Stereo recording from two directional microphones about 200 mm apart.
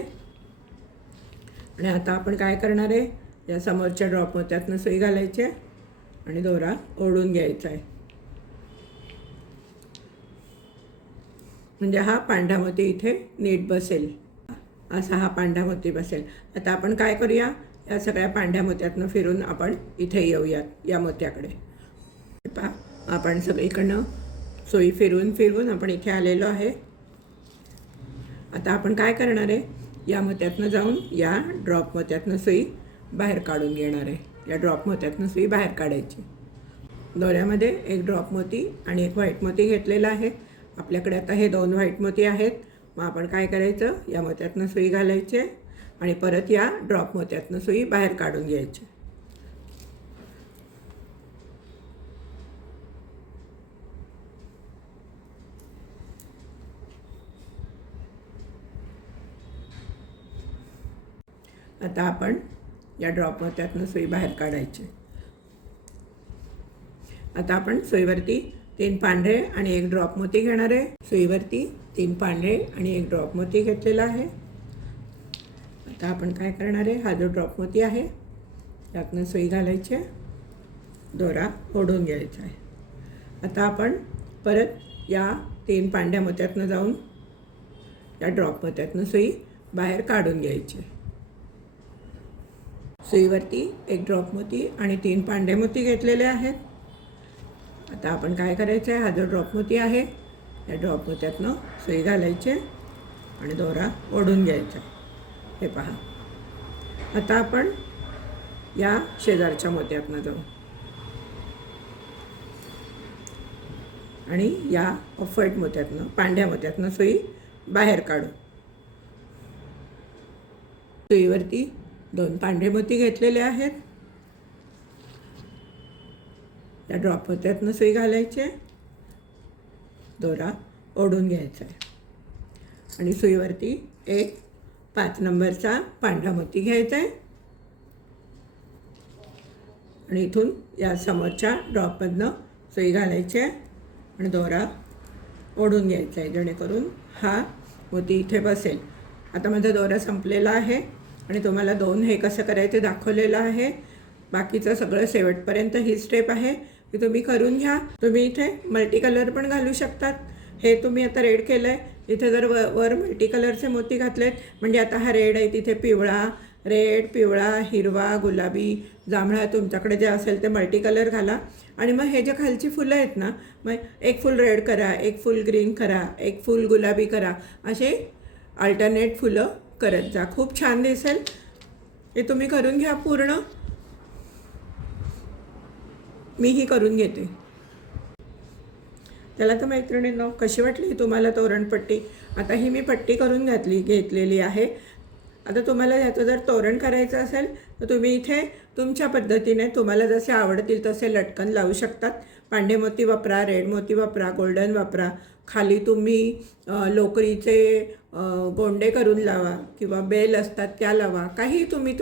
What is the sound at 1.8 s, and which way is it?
Speech, 55° right (ahead or behind).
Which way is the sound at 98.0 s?
55° right (ahead or behind).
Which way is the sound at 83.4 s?
55° right (ahead or behind).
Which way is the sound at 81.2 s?
55° right (ahead or behind).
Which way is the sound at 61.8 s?
55° right (ahead or behind).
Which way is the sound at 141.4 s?
55° right (ahead or behind).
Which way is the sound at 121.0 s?
50° right (ahead or behind).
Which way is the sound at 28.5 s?
55° right (ahead or behind).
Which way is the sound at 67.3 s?
55° right (ahead or behind).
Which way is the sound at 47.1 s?
50° right (ahead or behind).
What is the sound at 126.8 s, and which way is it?
Speech, 55° right (ahead or behind).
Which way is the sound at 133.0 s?
55° right (ahead or behind).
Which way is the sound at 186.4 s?
55° right (ahead or behind).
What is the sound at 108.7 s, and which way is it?
Speech, 55° right (ahead or behind).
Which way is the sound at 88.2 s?
55° right (ahead or behind).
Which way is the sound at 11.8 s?
50° right (ahead or behind).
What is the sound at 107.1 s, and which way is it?
Speech, 55° right (ahead or behind).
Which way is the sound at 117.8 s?
55° right (ahead or behind).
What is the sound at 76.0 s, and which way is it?
Speech, 60° right (ahead or behind).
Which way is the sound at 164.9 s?
55° right (ahead or behind).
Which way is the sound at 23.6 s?
55° right (ahead or behind).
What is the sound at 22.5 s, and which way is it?
Speech, 55° right (ahead or behind).